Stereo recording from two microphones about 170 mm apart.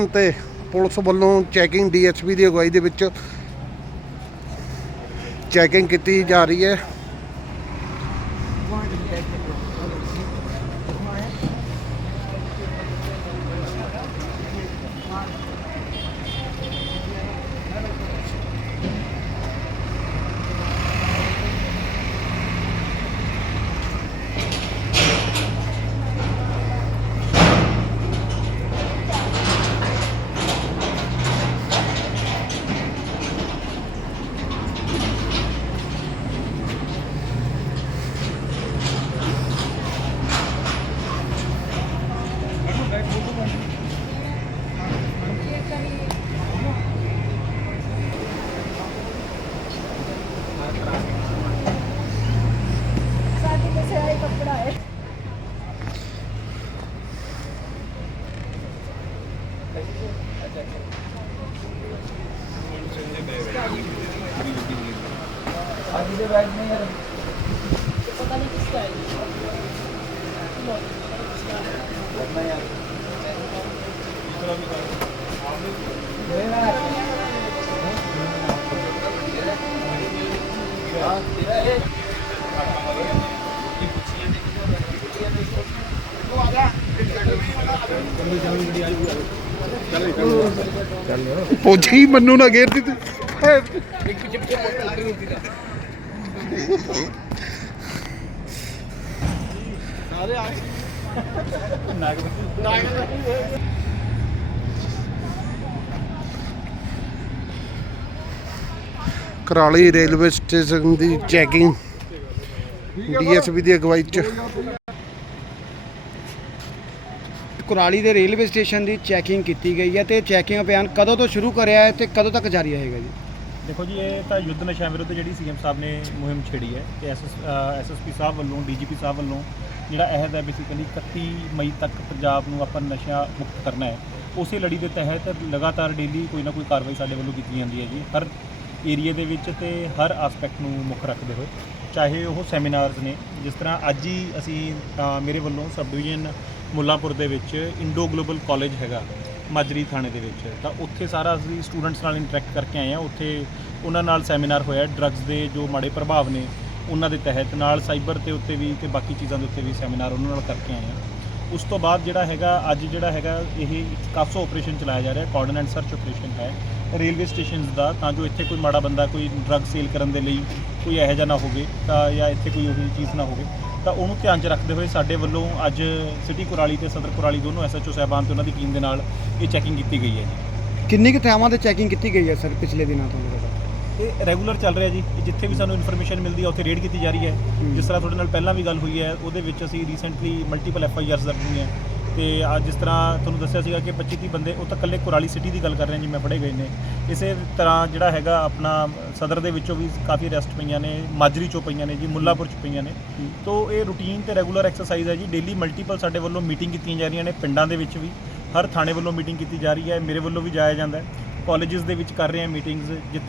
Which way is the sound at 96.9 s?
5° right (ahead or behind).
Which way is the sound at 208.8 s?
Centre (ahead or behind).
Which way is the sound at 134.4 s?
35° left (ahead or behind).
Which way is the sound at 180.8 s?
75° left (ahead or behind).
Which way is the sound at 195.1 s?
40° left (ahead or behind).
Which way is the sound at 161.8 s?
40° left (ahead or behind).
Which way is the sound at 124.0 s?
35° left (ahead or behind).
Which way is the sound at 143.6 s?
55° left (ahead or behind).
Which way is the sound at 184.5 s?
45° left (ahead or behind).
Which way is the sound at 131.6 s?
35° left (ahead or behind).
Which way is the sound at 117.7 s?
50° left (ahead or behind).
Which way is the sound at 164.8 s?
35° left (ahead or behind).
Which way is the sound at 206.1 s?
15° left (ahead or behind).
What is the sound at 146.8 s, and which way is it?
Speech, 35° left (ahead or behind).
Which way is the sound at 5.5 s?
20° left (ahead or behind).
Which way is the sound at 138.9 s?
40° left (ahead or behind).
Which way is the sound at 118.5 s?
50° left (ahead or behind).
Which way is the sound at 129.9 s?
40° left (ahead or behind).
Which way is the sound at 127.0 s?
35° left (ahead or behind).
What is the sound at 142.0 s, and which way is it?
Speech, 25° left (ahead or behind).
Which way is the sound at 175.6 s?
40° left (ahead or behind).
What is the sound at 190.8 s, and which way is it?
Speech, 45° left (ahead or behind).